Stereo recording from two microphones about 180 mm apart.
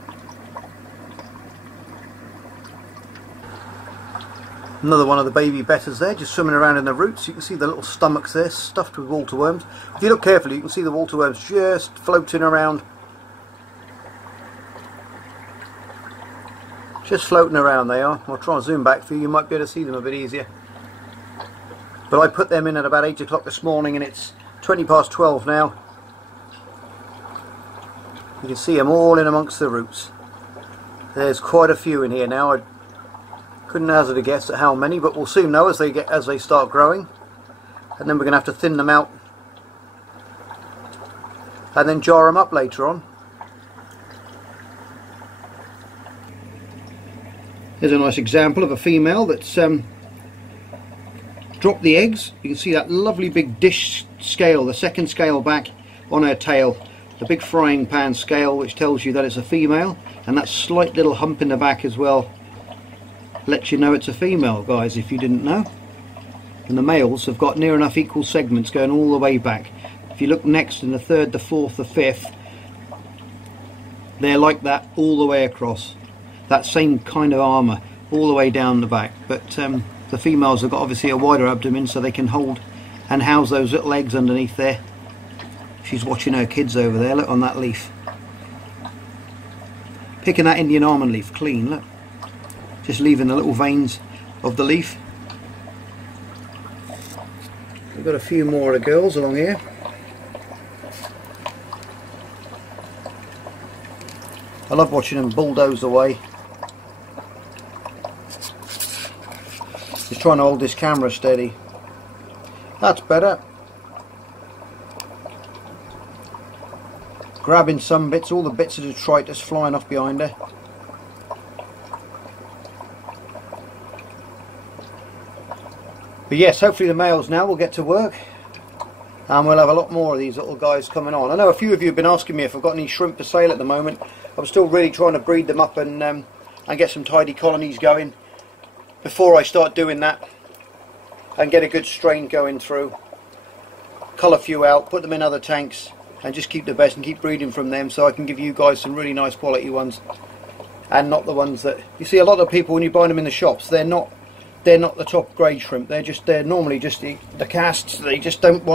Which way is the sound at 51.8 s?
5° right (ahead or behind).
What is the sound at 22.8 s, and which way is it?
Speech, 20° right (ahead or behind).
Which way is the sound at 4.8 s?
10° left (ahead or behind).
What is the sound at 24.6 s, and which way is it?
Speech, centre (ahead or behind).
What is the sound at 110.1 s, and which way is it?
Speech, centre (ahead or behind).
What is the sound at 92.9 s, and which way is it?
Speech, centre (ahead or behind).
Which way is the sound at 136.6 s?
5° left (ahead or behind).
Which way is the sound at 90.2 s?
Centre (ahead or behind).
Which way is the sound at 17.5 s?
20° right (ahead or behind).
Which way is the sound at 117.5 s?
5° left (ahead or behind).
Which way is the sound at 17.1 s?
5° right (ahead or behind).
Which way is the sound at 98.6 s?
5° right (ahead or behind).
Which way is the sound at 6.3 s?
Centre (ahead or behind).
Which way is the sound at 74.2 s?
5° right (ahead or behind).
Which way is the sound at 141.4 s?
10° left (ahead or behind).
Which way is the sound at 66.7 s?
10° right (ahead or behind).